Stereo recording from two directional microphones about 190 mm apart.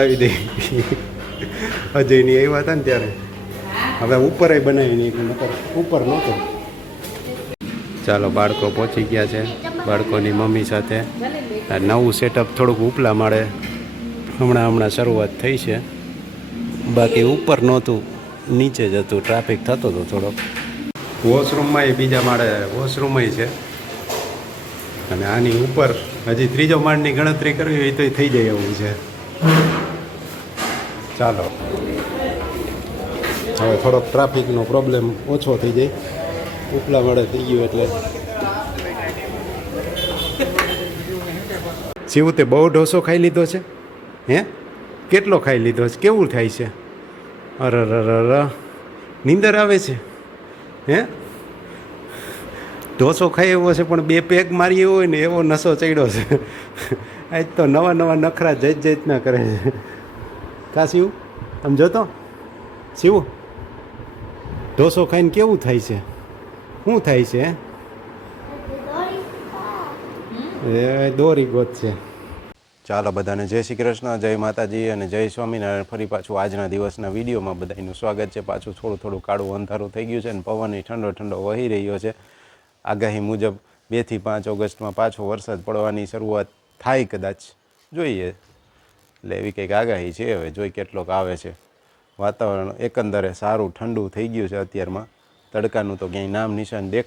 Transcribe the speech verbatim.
આવી દે અજયની આવ્યા હતા ને ત્યારે હવે ઉપર બનાવીને ઉપર નહોતો. ચાલો બાળકો પહોંચી ગયા છે બાળકોની મમ્મી સાથે. આ નવું સેટઅપ થોડુંક ઉપલા માળે હમણાં હમણાં શરૂઆત થઈ છે, બાકી ઉપર નહોતું, નીચે જ હતું, ટ્રાફિક થતો હતો થોડોક. વોશરૂમમાં એ બીજા માળે વોશરૂમય છે અને આની ઉપર હજી ત્રીજો માળની ગણતરી કરવી હોય તો થઈ જાય એવું છે. ચાલો હવે થોડોક ટ્રાફિકનો પ્રોબ્લેમ ઓછો થઈ જાય, ઉપલા માળે થઈ ગયું એટલે. શિવ તે બહુ ઢોસો ખાઈ લીધો છે હે? કેટલો ખાઈ લીધો છે? કેવું થાય છે? અર અર નીંદર આવે છે હે? ઢોસો ખાઈ એવો છે પણ બે પેગ મારી એવો હોય ને એવો નશો ચડ્યો છે. આજ તો નવા નવા નખરા જત જત ના કરે છે. કા શિવ આમ જોતો શિવ ઢોસો ખાઈને કેવું થાય છે? શું થાય છે? એ દોરી ગોત છે. ચાલો બધાને જય શ્રી કૃષ્ણ, જય માતાજી અને જય સ્વામિનારાયણ. ફરી પાછું આજના દિવસના વિડીયોમાં બધાનું સ્વાગત છે. પાછું થોડું થોડું કાળું અંધારું થઈ ગયું છે અને પવન ઠંડો ઠંડો વહી રહ્યો છે. આગાહી મુજબ બેથી પાંચ ઓગસ્ટમાં પાછો વરસાદ પડવાની શરૂઆત થાય કદાચ, જોઈએ. એટલે એવી કંઈક આગાહી છે, હવે જોઈ કેટલોક આવે છે. વાતાવરણ એકંદરે સારું ઠંડુ થઈ ગયું છે અત્યારમાં. તડકાનું તો ક્યાંય નામ નિશાન દેખાય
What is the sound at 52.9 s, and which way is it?
A man's voice, 5° right (ahead or behind).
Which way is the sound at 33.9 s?
20° left (ahead or behind).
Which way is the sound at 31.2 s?
10° left (ahead or behind).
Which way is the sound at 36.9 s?
35° left (ahead or behind).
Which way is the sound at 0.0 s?
Centre (ahead or behind).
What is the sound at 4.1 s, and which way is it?
A man's voice, 15° left (ahead or behind).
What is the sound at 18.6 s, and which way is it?
Speech, 15° right (ahead or behind).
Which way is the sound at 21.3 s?
5° left (ahead or behind).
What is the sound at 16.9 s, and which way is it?
Speech, 5° right (ahead or behind).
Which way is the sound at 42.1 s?
Centre (ahead or behind).